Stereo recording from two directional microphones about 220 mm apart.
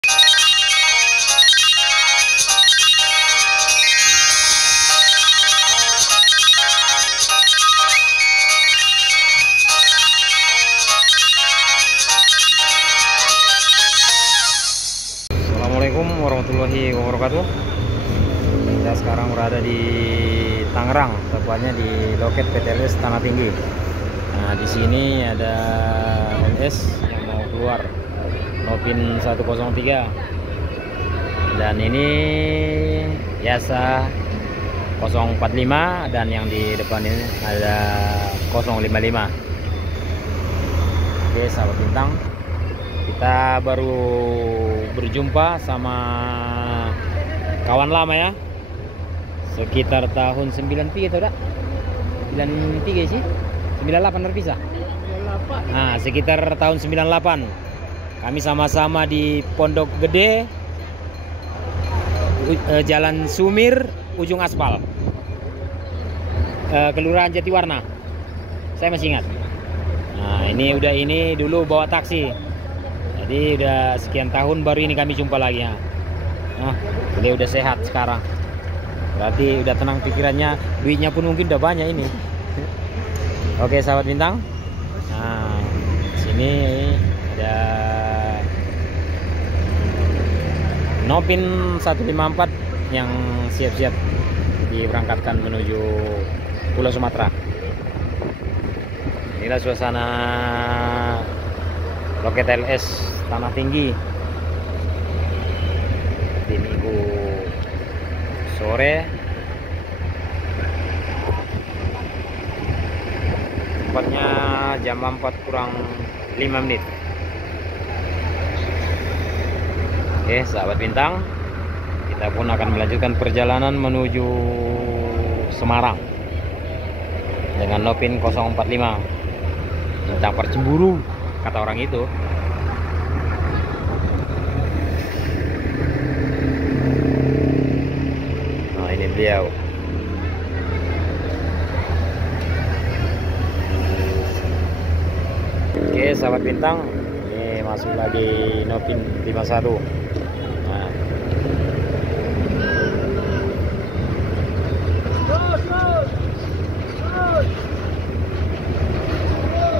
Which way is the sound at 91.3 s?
25° right (ahead or behind).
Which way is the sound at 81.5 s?
20° right (ahead or behind).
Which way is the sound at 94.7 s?
20° right (ahead or behind).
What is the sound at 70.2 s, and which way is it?
Speech, 30° right (ahead or behind).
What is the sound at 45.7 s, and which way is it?
Mantra, 20° right (ahead or behind).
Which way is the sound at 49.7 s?
35° right (ahead or behind).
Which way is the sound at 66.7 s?
35° right (ahead or behind).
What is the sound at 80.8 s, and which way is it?
Speech, 35° right (ahead or behind).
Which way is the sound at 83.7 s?
20° right (ahead or behind).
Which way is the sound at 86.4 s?
25° right (ahead or behind).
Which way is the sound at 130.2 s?
5° right (ahead or behind).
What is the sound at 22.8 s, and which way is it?
Speech, 15° right (ahead or behind).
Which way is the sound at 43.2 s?
10° right (ahead or behind).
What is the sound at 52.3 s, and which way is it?
Speech, 45° right (ahead or behind).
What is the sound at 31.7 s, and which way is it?
Speech, centre (ahead or behind).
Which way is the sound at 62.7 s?
40° right (ahead or behind).